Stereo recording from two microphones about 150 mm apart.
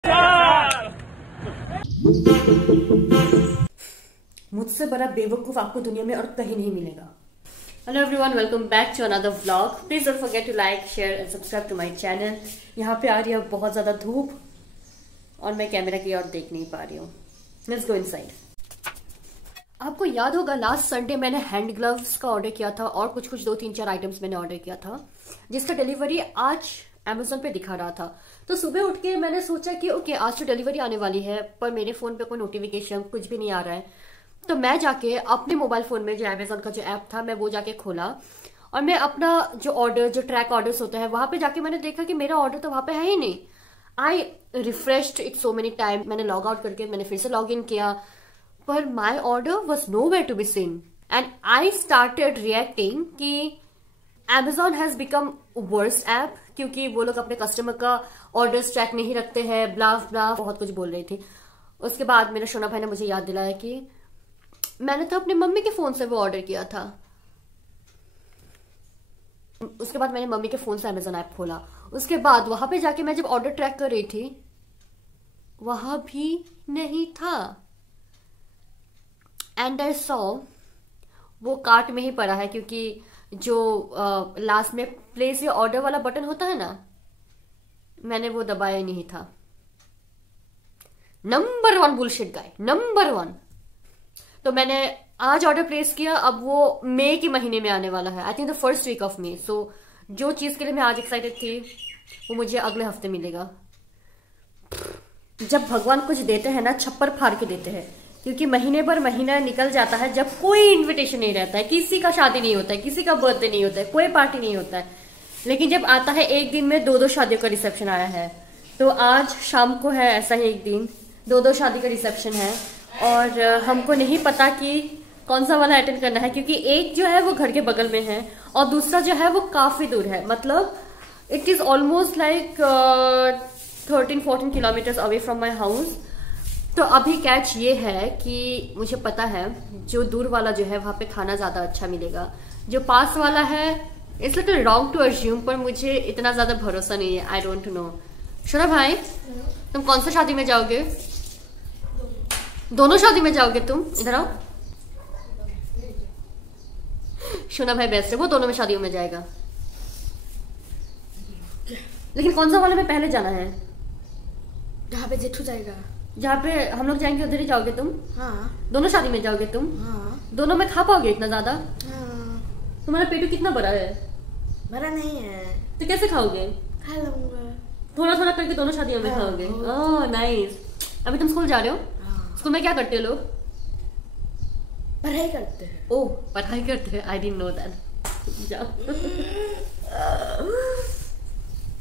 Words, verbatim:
मुझसे बड़ा बेवकूफ आपको दुनिया में और कहीं नहीं मिलेगा। Hello everyone, welcome back to another vlog. Please don't forget to like, share and subscribe to my channel. यहाँ पे आ रही है बहुत ज्यादा धूप और मैं कैमरा की ओर देख नहीं पा रही हूँ। Let's go inside. आपको याद होगा लास्ट संडे मैंने हैंड ग्लव्स का ऑर्डर किया था और कुछ कुछ दो तीन चार आइटम्स मैंने ऑर्डर किया था, जिसका डिलीवरी आज अमेज़न पे दिखा रहा था। तो सुबह उठ के मैंने सोचा कि ओके आज तो डिलीवरी आने वाली है, पर मेरे फोन पे कोई नोटिफिकेशन कुछ भी नहीं आ रहा है। तो मैं जाके अपने मोबाइल फोन में जो अमेज़न का जो ऐप था मैं वो जाके खोला और मैं अपना जो ऑर्डर जो ट्रैक ऑर्डर्स होता है वहां पे जाके मैंने देखा कि मेरा ऑर्डर तो वहां पे है ही नहीं। आई refreshed it so many time. मैंने लॉग आउट करके मैंने फिर से लॉग इन किया, पर my order was nowhere to be seen and I started reacting कि Amazon has become worst app, क्योंकि वो लोग अपने कस्टमर का ऑर्डर ट्रैक नहीं रखते हैं, ब्लाफ ब्लाफ बहुत कुछ बोल रही थी। उसके बाद मेरे शोना भाई ने मुझे याद दिलाया कि मैंने तो अपनी मम्मी के फोन से वो ऑर्डर किया था। उसके बाद मैंने मम्मी के फोन से Amazon ऐप खोला। उसके बाद वहां पे जाके मैं जब ऑर्डर ट्रैक कर रही थी वहां भी नहीं था एंड आई सॉ वो कार्ट में ही पड़ा है, क्योंकि जो लास्ट में प्लेस या ऑर्डर वाला बटन होता है ना, मैंने वो दबाया ही नहीं था। नंबर वन बुलशिट गाय, नंबर वन। तो मैंने आज ऑर्डर प्लेस किया, अब वो मई के महीने में आने वाला है, I think the first week of May. सो जो चीज के लिए मैं आज एक्साइटेड थी वो मुझे अगले हफ्ते मिलेगा। जब भगवान कुछ देते हैं ना, छप्पर फाड़ के देते हैं, क्योंकि महीने पर महीना निकल जाता है जब कोई इनविटेशन नहीं रहता है, किसी का शादी नहीं होता है, किसी का बर्थडे नहीं होता है, कोई पार्टी नहीं होता है। लेकिन जब आता है एक दिन में दो दो शादियों का रिसेप्शन आया है, तो आज शाम को है ऐसा ही एक दिन, दो दो शादी का रिसेप्शन है और हमको नहीं पता कि कौन सा वाला अटेंड करना है, क्योंकि एक जो है वो घर के बगल में है और दूसरा जो है वो काफी दूर है। मतलब it is almost like thirteen fourteen kilometres away from my house. तो अभी कैच ये है कि मुझे पता है जो दूर वाला जो है वहां पे खाना ज्यादा अच्छा मिलेगा, जो पास वाला है it's little wrong to assume, पर मुझे इतना ज्यादा भरोसा नहीं है। I don't know. शोना भाई, तुम कौन सा शादी में जाओगे? दोनों शादी में जाओगे तुम? इधर आओ। शोना भाई बेस्ट है, वो दोनों में शादियों में जाएगा। लेकिन कौन सा वाले में पहले जाना है? जहाँ पे जेठू जाएगा, जहाँ पे हम लोग जाएंगे उधर ही जाओगे तुम? हाँ। दोनों शादी में जाओगे तुम? हाँ। दोनों में खा पाओगे इतना ज्यादा? हाँ। तुम्हारा पेटू कितना बड़ा है? बड़ा नहीं है। तो कैसे खाओगे? खा लूंगा। थोड़ा थोड़ा करके दोनों शादियों में खाओगे। Oh nice. अभी तुम स्कूल जा रहे हो? हाँ। स्कूल में क्या करते हो लोग? पढ़ाई करते हैं। ओह पढ़ाई करते हैं, आई डिडंट नो दैट। जाओ।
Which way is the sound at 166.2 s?
10° right (ahead or behind).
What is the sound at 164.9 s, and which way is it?
A woman's voice, 30° right (ahead or behind).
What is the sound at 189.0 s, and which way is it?
Speech, 45° right (ahead or behind).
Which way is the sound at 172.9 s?
15° right (ahead or behind).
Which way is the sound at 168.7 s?
10° right (ahead or behind).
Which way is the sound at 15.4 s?
15° right (ahead or behind).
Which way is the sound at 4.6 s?
15° right (ahead or behind).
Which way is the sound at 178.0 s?
15° right (ahead or behind).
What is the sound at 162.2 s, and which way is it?
A woman's voice, 20° right (ahead or behind).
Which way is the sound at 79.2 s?
Centre (ahead or behind).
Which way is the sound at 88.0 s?
10° right (ahead or behind).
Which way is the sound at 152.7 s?
5° right (ahead or behind).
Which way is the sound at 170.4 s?
10° right (ahead or behind).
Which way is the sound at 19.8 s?
10° right (ahead or behind).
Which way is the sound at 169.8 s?
25° right (ahead or behind).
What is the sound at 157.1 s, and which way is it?
A woman's voice, 10° right (ahead or behind).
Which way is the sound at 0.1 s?
10° right (ahead or behind).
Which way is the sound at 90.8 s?
10° right (ahead or behind).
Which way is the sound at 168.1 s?
25° right (ahead or behind).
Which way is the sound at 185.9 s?
5° right (ahead or behind).